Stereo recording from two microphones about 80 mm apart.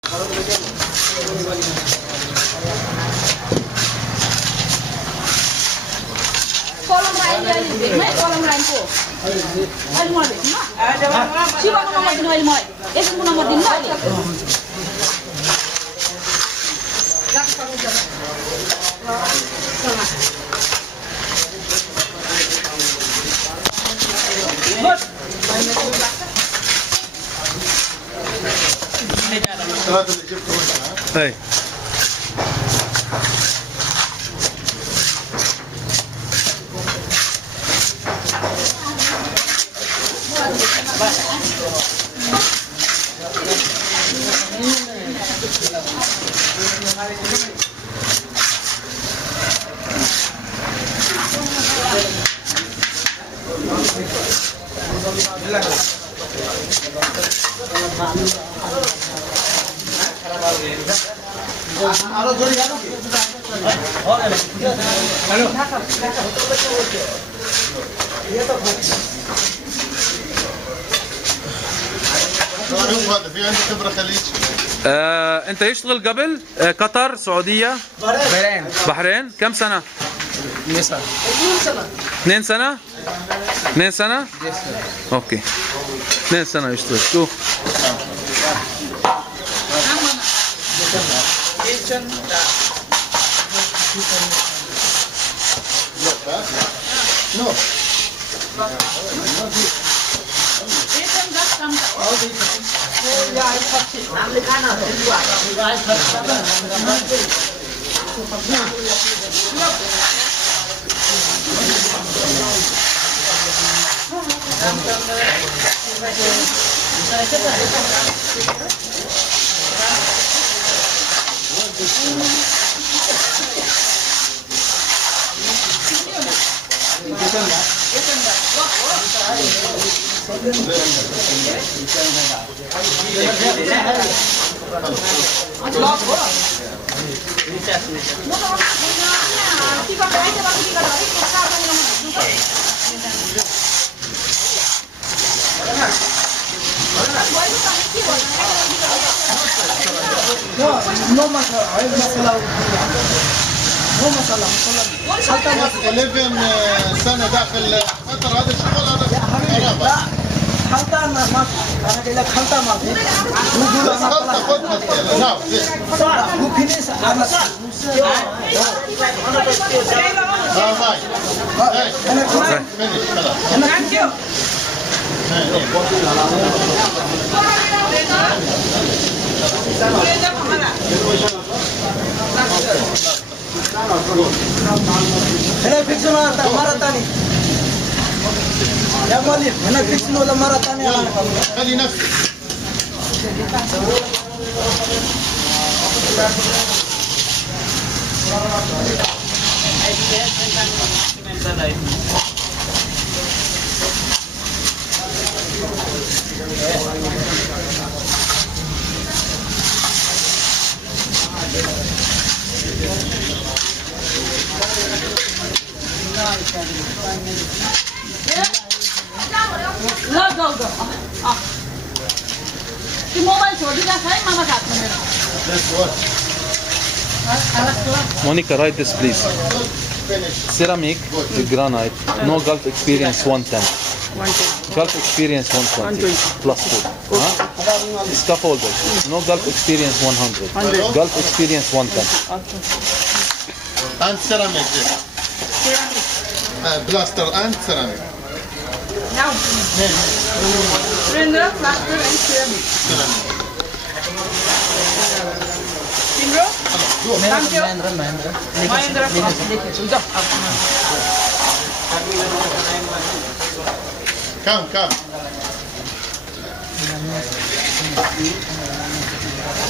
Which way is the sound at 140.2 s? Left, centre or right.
Right.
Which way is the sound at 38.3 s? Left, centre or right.
Centre.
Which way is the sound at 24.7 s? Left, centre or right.
Right.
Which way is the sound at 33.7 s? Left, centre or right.
Right.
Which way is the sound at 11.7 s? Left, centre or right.
Right.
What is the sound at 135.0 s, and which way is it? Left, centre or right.
Snake, right.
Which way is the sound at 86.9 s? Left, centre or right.
Centre.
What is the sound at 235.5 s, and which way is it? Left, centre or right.
Speech, right.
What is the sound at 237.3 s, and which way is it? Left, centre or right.
Stir, right.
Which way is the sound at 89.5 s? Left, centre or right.
Centre.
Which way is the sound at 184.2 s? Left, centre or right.
Centre.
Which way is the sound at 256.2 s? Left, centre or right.
Right.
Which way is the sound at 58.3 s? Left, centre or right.
Right.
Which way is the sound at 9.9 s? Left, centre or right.
Right.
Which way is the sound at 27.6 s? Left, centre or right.
Right.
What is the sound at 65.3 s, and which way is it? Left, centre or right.
Snake, right.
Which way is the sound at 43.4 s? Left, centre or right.
Right.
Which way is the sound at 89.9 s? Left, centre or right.
Centre.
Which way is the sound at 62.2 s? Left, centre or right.
Right.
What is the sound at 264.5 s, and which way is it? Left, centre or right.
Speech, right.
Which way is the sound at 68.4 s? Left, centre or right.
Centre.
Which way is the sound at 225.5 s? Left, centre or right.
Right.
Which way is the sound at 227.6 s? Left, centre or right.
Right.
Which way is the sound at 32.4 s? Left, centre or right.
Centre.